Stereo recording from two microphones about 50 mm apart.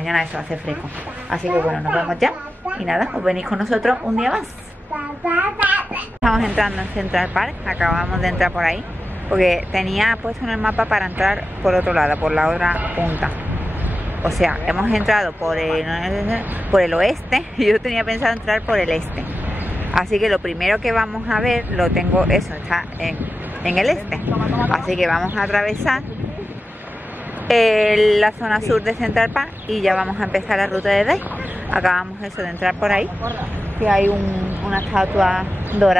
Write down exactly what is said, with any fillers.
Mañana eso hace fresco. Así que bueno, nos vamos ya. Y nada, os venís con nosotros un día más. Estamos entrando en Central Park. Acabamos de entrar por ahí, porque tenía puesto en el mapa para entrar por otro lado, por la otra punta. O sea, hemos entrado por el, por el oeste y yo tenía pensado entrar por el este. Así que lo primero que vamos a ver, lo tengo, eso, está en, en el este. Así que vamos a atravesar eh, la zona sur de Central Park y ya vamos a empezar la ruta desde ahí. Acabamos eso de entrar por ahí, que hay un, una estatua dorada.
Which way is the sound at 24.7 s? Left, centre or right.
Centre.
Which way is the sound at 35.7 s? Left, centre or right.
Right.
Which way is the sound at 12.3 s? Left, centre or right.
Centre.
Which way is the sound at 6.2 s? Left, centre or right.
Centre.